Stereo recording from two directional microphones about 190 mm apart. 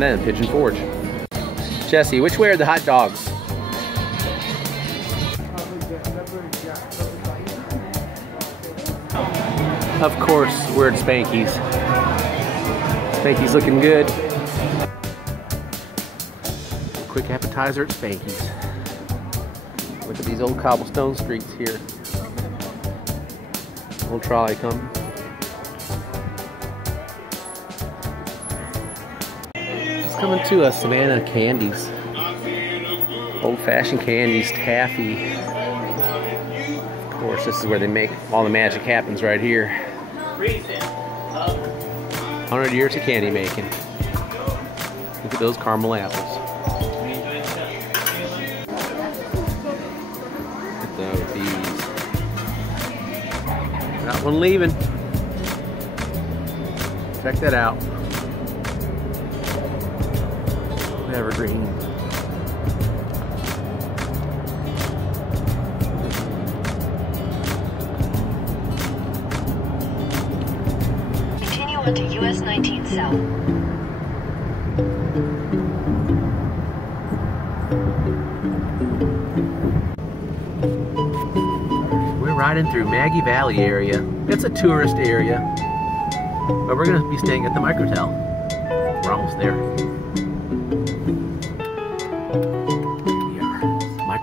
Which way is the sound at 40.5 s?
Centre (ahead or behind).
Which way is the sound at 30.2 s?
25° right (ahead or behind).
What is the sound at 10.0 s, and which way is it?
Speech, centre (ahead or behind).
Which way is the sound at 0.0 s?
5° right (ahead or behind).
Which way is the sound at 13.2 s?
15° right (ahead or behind).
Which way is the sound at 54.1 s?
Centre (ahead or behind).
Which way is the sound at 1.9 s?
5° right (ahead or behind).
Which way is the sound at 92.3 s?
Centre (ahead or behind).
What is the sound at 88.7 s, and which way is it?
Music, centre (ahead or behind).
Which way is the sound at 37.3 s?
15° right (ahead or behind).